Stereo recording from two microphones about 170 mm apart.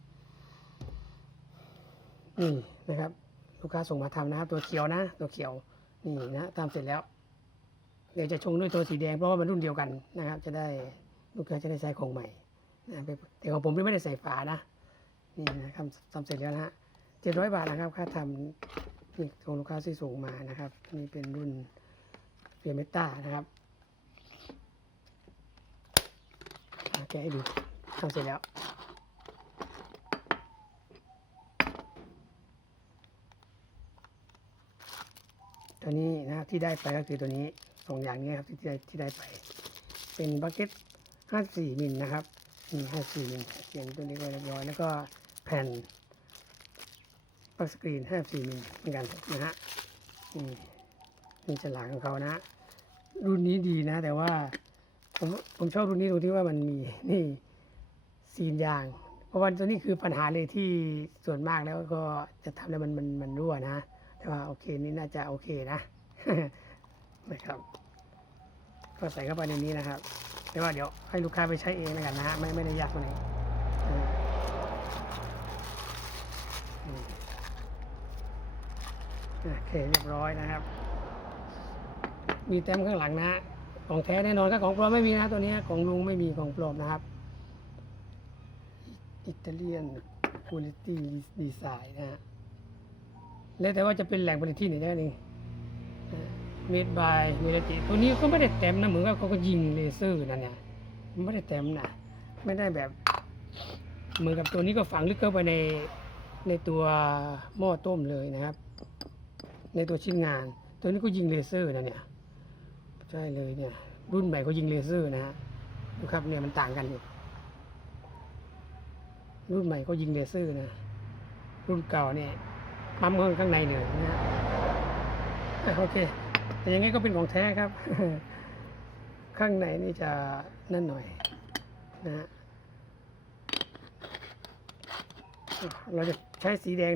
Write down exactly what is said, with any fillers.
นี่นะครับลูกค้าส่งมาทำนะครับตัวเขียวนะตัวเขียวนี่นะทำเสร็จแล้วเดี๋ยวจะชงด้วยตัวสีแดงเพราะว่ามันรุ่นเดียวกันนะครับจะได้ลูกค้าจะได้ใช้ของใหม่นะแต่ของผมไม่ได้ใส่ฝานะนี่นะครับทำเสร็จแล้วนะฮะเจ็ดร้อยบาทนะครับค่าทำนี่ของลูกค้าที่ส่งมานะครับนี่เป็นรุ่นเฟียเมต้านะครับแกะให้ดูทำเสร็จแล้วตัวนี้นะครับที่ได้ไปก็คือตัวนี้สองอย่างนี้ครับที่ได้ที่ได้ไปเป็นบัคเก็ตห้าสิบสี่มิลนะครับนี่ห้าสิบสี่มิลเขียนตัวนี้ไว้เรียบร้อยแล้วก็แผ่นบัคสกรีนห้าสิบสี่มิลเหมือนกันนะฮะนี่นี่ฉลากของเขานะรุ่นนี้ดีนะแต่ว่าผมผมชอบรุ่นนี้ตรงที่ว่ามันมีนี่ซีนยางเพราะว่าตัวนี้คือปัญหาเลยที่ส่วนมากแล้วก็จะทำแล้วมันมันมันรั่วนะแต่ว่าโอเคนี่น่าจะโอเคนะ นะครับก็ใส่เข้าไปในนี้นะครับแต่ว่าเดี๋ยวให้ลูกค้าไปใช้เองแล้วกันนะฮะไม่ไม่ได้ยากตรงไหนโอเคเรียบร้อยนะครับมีแต้มข้างหลังนะของแท้แน่นอนครับของปลอมไม่มีนะตัวนี้ของลุงไม่มีของปลอมนะครับอิตาเลียนคุณภาพดีไซน์นะฮะแล้วแต่ว่าจะเป็นแหล่งผลิตที่ไหนได้นี่ made by เมลติตัวนี้ก็ไม่ได้เต็มนะเหมือนกับเขาก็ยิงเลเซอร์นั่นเนี่ยไม่ได้เต็มนะไม่ได้แบบเหมือนกับตัวนี้ก็ฝังลึกเข้าไปในในตัวหม้อต้มเลยนะครับในตัวชิ้นงานตัวนี้ก็ยิงเลเซอร์นะเนี่ยใช่เลยเนี่ยรุ่นใหม่เขายิงเลเซอร์นะฮะดูครับเนี่ยมันต่างกันนี่รุ่นใหม่ก็ยิงเลเซอร์นะรุ่นเก่าเนี่ยปั๊มข้างในเลยนะโอเคแต่ยังไงก็เป็นของแท้ครับข้างในนี่จะนั่นหน่อยนะฮะเราจะใช้สีแดง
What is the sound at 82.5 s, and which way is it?
Speech, 25° left (ahead or behind).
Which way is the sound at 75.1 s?
10° left (ahead or behind).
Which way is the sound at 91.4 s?
25° left (ahead or behind).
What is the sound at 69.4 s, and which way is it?
Speech, 15° left (ahead or behind).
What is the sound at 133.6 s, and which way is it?
Scissors, 20° left (ahead or behind).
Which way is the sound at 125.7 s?
25° left (ahead or behind).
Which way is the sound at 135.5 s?
25° left (ahead or behind).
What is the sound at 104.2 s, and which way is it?
Speech, 35° left (ahead or behind).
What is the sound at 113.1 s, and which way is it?
Speech, 25° left (ahead or behind).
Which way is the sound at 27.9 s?
20° left (ahead or behind).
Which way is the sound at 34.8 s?
20° left (ahead or behind).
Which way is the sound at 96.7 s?
25° left (ahead or behind).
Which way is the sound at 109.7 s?
25° left (ahead or behind).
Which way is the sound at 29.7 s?
20° left (ahead or behind).